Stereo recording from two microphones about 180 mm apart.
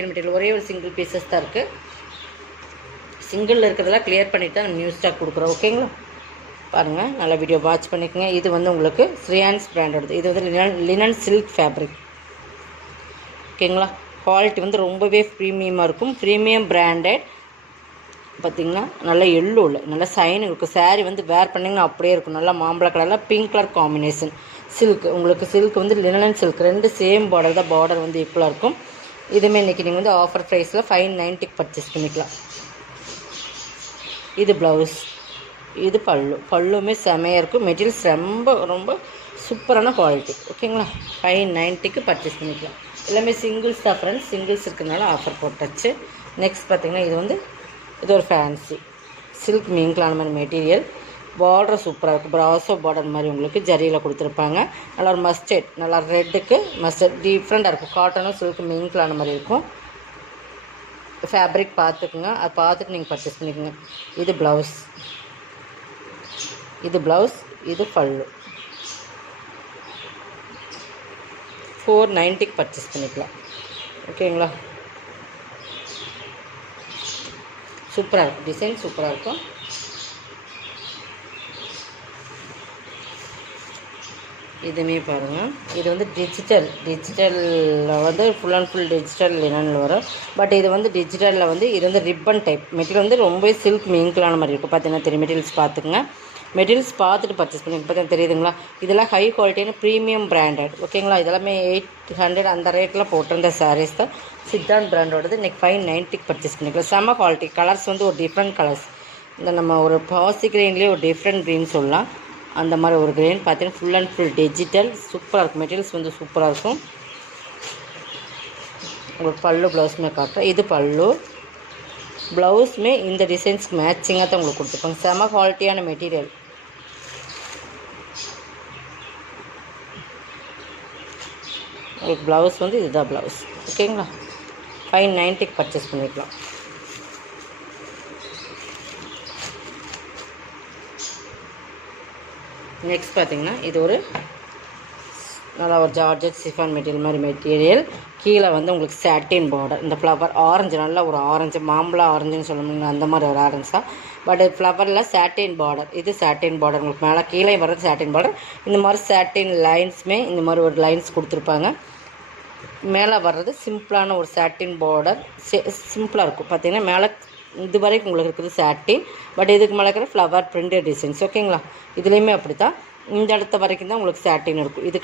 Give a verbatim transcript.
Material ஒரே ஒரு single pieces தான் இருக்குது. சிங்கிளில் இருக்கிறதெல்லாம் கிளியர் பண்ணிவிட்டு தான் நம்ம நியூ ஸ்டாக் கொடுக்குறோம். ஓகேங்களா, பாருங்கள், நல்லா வீடியோ வாட்ச் பண்ணிக்கோங்க. இது வந்து உங்களுக்கு ஸ்ரீயான்ஸ் பிராண்டோடது. இது வந்து லினன் லினன் சில்க் ஃபேப்ரிக். ஓகேங்களா, குவாலிட்டி வந்து ரொம்பவே ப்ரீமியமாக இருக்கும். Premium branded. பார்த்திங்கன்னா நல்லா எல்லோவில் நல்லா சைனிங் இருக்கும். சாரீ வந்து வேர் பண்ணிங்கன்னா அப்படியே இருக்கும். நல்லா மாம்பழ கலரில் பிங்க் கலர் காம்பினேஷன். சில்க் உங்களுக்கு சில்க் வந்து லினன் சில்க் ரெண்டு சேம் பார்டர் தான். பார்டர் வந்து ஈக்குவலாக இருக்கும். இதுவுமே இன்றைக்கி நீங்கள் வந்து ஆஃபர் ப்ரைஸில் ஃபைவ் நைன்ட்டிக்கு பர்ச்சேஸ் பண்ணிக்கலாம். இது ப்ளவுஸ், இது பல்லு. பல்லுமே செமையாக இருக்கும். மெட்டீரியல்ஸ் ரொம்ப ரொம்ப சூப்பரான குவாலிட்டி. ஓகேங்களா, ஃபைவ் நைன்ட்டிக்கு பர்ச்சேஸ் பண்ணிக்கலாம். எல்லாமே சிங்கிள்ஸ் தான் ஃப்ரெண்ட்ஸ். சிங்கிள்ஸ் இருக்கிறதுனால ஆஃபர் போட்டாச்சு. நெக்ஸ்ட் பார்த்திங்கன்னா இது வந்து இது ஒரு ஃபேன்சி சில்க் மீன்களான மாதிரி மெட்டீரியல். பார்டர் சூப்பராக இருக்கும். ப்ராஸோ பார்டர் மாதிரி உங்களுக்கு ஜரியில் கொடுத்துருப்பாங்க. நல்லா ஒரு மஸ்டர்ட், நல்லா ரெட்டுக்கு மஸ்டர்ட் டிஃப்ரெண்ட்டாக இருக்கும். காட்டனும் சில்க் மீன்களான மாதிரி இருக்கும். ஃபேப்ரிக் பார்த்துக்குங்க, அதை பார்த்துட்டு நீங்கள் பர்ச்சேஸ் பண்ணிக்கோங்க. இது ப்ளவுஸ், இது ப்ளவுஸ், இது பல்லு. ஃபோர் நைன்ட்டிக்கு பர்ச்சேஸ் பண்ணிக்கலாம். ஓகேங்களா, சூப்பராக இருக்கும். டிசைன் சூப்பராக இருக்கும். இதுவுமே பாருங்கள், இது வந்து டிஜிட்டல் டிஜிட்டலில் வந்து ஃபுல் அண்ட் ஃபுல் டிஜிட்டல் லினனில் வரும். பட் இது வந்து டிஜிட்டலில் வந்து இது வந்து ரிப்பன் டைப் மெட்டீரியல். வந்து ரொம்ப சில்க் மீன்களான மாதிரி இருக்கும். பார்த்தீங்கன்னா தெரியும். மெட்டீரியல்ஸ் பார்த்துக்குங்க. மெட்டீரியல்ஸ் பார்த்துட்டு பர்ச்சேஸ் பண்ணி பார்த்தீங்கன்னா தெரியுதுங்களா. இதெல்லாம் ஹை குவாலிட்டியான ப்ரீமியம் பிராண்டட். ஓகேங்களா, இதெல்லாமே எயிட் ஹண்ட்ரட் அந்த ரேட்டில் போட்டிருந்த சாரீஸ் தான். சித்தாந்த் பிராண்டோடது இன்றைக்கி ஃபைவ் நைன்ட்டிக்கு பர்ச்சேஸ் பண்ணிக்கலாம். செம்ம குவாலிட்டி. கலர்ஸ் வந்து ஒரு டிஃப்ரெண்ட் கலர்ஸ். இந்த நம்ம ஒரு பாசி கிரீன்லேயே ஒரு டிஃப்ரெண்ட் க்ரீன் சொல்லலாம். அந்த மாதிரி ஒரு கிரீன் பார்த்தீங்கன்னா ஃபுல் அண்ட் ஃபுல் டிஜிட்டல். சூப்பராக இருக்கும். மெட்டீரியல்ஸ் வந்து சூப்பராக இருக்கும். உங்களுக்கு பல்லு ப்ளவுஸுமே காட்டுறேன். இது பல்லு, ப்ளவுஸுமே இந்த டிசைன்ஸ்க்கு மேட்சிங்காக தான் உங்களுக்கு கொடுத்துருப்பாங்க. செம குவாலிட்டியான மெட்டீரியல். உங்களுக்கு ப்ளவுஸ் வந்து இதுதான் ப்ளவுஸ். ஓகேங்களா, ஃபைவ் நைன்ட்டிக்கு பர்ச்சேஸ் பண்ணிக்கலாம். நெக்ஸ்ட் பார்த்திங்கன்னா இது ஒரு நல்லா ஒரு ஜார்ஜெட் சிஃபான் மெட்டீரியல் மாதிரி மெட்டீரியல். கீழே வந்து உங்களுக்கு சாட்டின் பார்டர். இந்த ஃப்ளவர் ஆரஞ்சு, நல்லா ஒரு ஆரஞ்சு மாம்பழம் ஆரஞ்சுன்னு சொல்லணுங்க, அந்த மாதிரி ஒரு ஆரஞ்சு தான். But ஃப்ளவரில் satin border. இது சாட்டின் பார்டர். உங்களுக்கு மேலே கீழே வர்றது சாட்டின் பார்டர். இந்த மாதிரி சாட்டின் லைன்ஸுமே இந்த மாதிரி ஒரு லைன்ஸ் கொடுத்துருப்பாங்க. மேலே வர்றது சிம்பிளான ஒரு சாட்டின் பார்டர். சிம்பிளாக இருக்கும். பார்த்திங்கன்னா மேலே இது வரைக்கும் உங்களுக்கு இருக்குது சாட்டின். பட் இதுக்கு மேலே இருக்கிற ஃப்ளவர் பிரிண்டட் டிசைன்ஸ். ஓகேங்களா, இதுலேயுமே அப்படி தான். இந்த இடத்த வரைக்கும் தான் உங்களுக்கு சாட்டின் இருக்கும். இதுக்கு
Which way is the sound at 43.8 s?
35° right (ahead or behind).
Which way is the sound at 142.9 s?
60° right (ahead or behind).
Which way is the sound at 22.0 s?
40° right (ahead or behind).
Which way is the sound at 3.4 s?
60° right (ahead or behind).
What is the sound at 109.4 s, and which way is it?
Speech, 45° right (ahead or behind).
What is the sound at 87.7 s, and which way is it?
Speech, 45° right (ahead or behind).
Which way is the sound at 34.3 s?
50° right (ahead or behind).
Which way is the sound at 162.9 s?
45° right (ahead or behind).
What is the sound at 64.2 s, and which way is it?
Speech, 45° right (ahead or behind).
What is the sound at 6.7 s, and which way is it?
Speech, 50° right (ahead or behind).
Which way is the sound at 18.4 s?
35° right (ahead or behind).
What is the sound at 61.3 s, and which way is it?
Speech, 50° right (ahead or behind).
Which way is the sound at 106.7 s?
35° right (ahead or behind).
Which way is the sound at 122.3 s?
45° right (ahead or behind).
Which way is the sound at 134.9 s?
40° right (ahead or behind).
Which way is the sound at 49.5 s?
45° right (ahead or behind).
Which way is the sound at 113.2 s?
45° right (ahead or behind).